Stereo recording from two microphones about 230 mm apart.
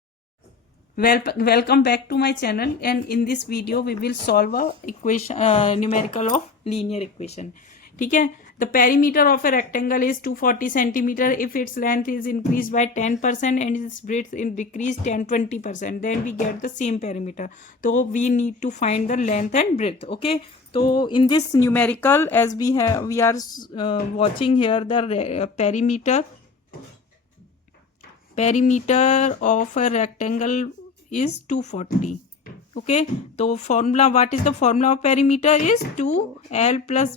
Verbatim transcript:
Well, welcome back to my channel, and in this video we will solve a equation uh, numerical of linear equation. ठीक है, the perimeter of a rectangle is two hundred forty centimeter. If its length is increased by ten percent and its breadth is decreased ten to twenty percent, then we get the same perimeter. So we need to find the length and breadth. Okay, so in this numerical, as we have we are uh, watching here the uh, perimeter perimeter of a rectangle is two hundred forty. Okay, so formula, what is the formula of perimeter is two L plus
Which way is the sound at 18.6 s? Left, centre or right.
Left.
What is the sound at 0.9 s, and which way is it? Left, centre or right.
A woman's voice, left.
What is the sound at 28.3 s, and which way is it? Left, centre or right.
Speech, left.